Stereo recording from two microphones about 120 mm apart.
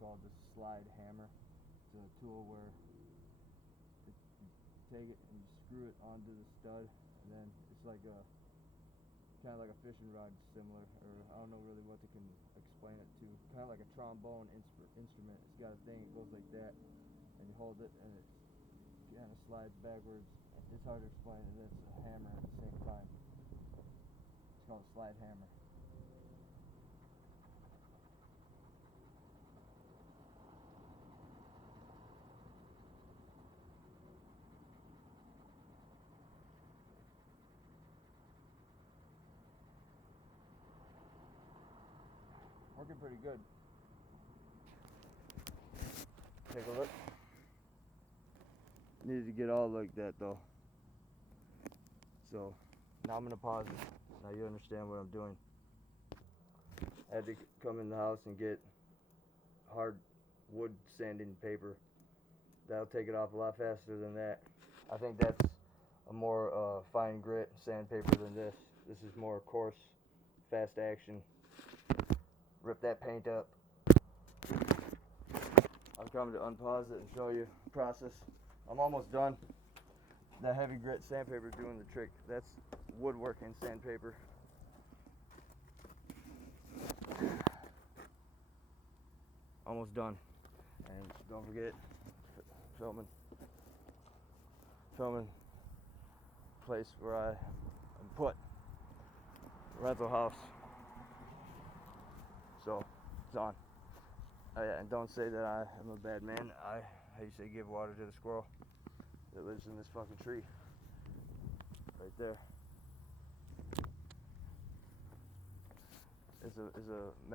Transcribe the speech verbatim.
called the slide hammer. It's a tool where it, you take it and you screw it onto the stud, and then it's like a kind of like a fishing rod, similar, or I don't know really what they can explain it to. Kind of like a trombone instrument. It's got a thing, it goes like that, and you hold it, and it kind of slides backwards. It's hard to explain, and it's a hammer at the same time. It's called a slide hammer. Working pretty good. Take a look. Needed to get all like that though. So now I'm gonna pause it. Now you understand what I'm doing. I had to come in the house and get hard wood sanding paper. That'll take it off a lot faster than that. I think that's a more uh, fine grit sandpaper than this. This is more coarse, fast action. Rip that paint up. I'm coming to unpause it and show you the process. I'm almost done. That heavy grit sandpaper is doing the trick. That's woodworking sandpaper. Almost done. And don't forget, filming, filming place where I am put, rental house. So it's on. Oh, yeah, and don't say that I am a bad man. I, how you say, give water to the squirrel that lives in this fucking tree right there. It's a, it's a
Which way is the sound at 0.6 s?
40° right (ahead or behind).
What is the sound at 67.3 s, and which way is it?
Speech, 20° left (ahead or behind).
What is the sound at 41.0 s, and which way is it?
Vehicle, 45° right (ahead or behind).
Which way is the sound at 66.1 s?
10° left (ahead or behind).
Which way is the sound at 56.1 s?
50° left (ahead or behind).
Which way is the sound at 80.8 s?
50° right (ahead or behind).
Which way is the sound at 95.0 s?
40° right (ahead or behind).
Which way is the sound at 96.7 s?
10° right (ahead or behind).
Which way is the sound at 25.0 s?
40° right (ahead or behind).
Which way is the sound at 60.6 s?
15° right (ahead or behind).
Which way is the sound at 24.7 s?
60° right (ahead or behind).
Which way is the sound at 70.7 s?
5° right (ahead or behind).